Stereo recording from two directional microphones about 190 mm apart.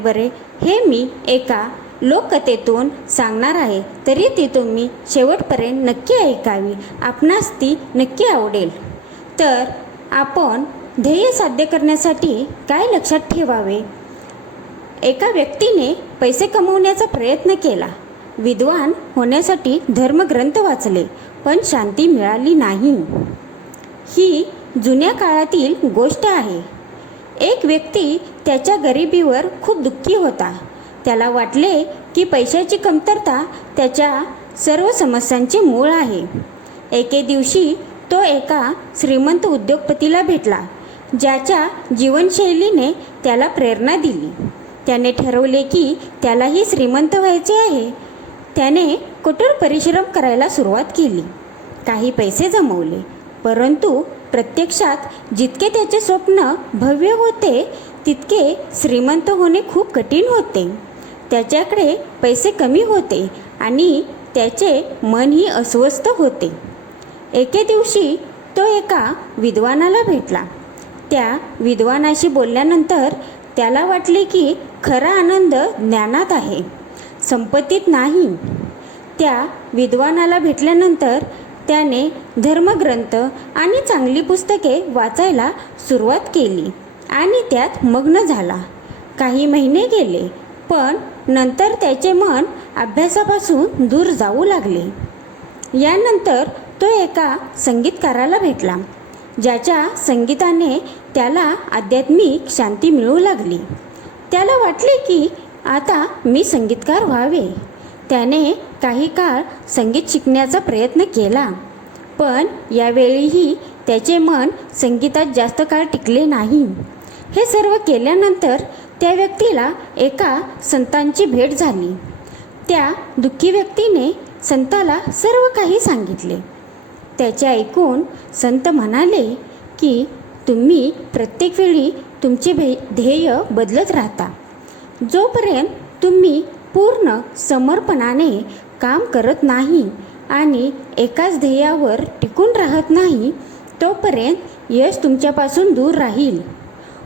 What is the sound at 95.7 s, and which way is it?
A woman's voice, 45° right (ahead or behind).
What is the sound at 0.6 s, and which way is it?
A woman's voice, 40° right (ahead or behind).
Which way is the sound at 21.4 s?
45° right (ahead or behind).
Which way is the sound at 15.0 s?
40° right (ahead or behind).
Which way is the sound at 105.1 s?
45° right (ahead or behind).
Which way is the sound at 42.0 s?
40° right (ahead or behind).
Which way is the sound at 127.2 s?
45° right (ahead or behind).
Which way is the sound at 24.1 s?
45° right (ahead or behind).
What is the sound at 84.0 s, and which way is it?
A woman's voice, 40° right (ahead or behind).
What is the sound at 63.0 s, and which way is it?
A woman's voice, 45° right (ahead or behind).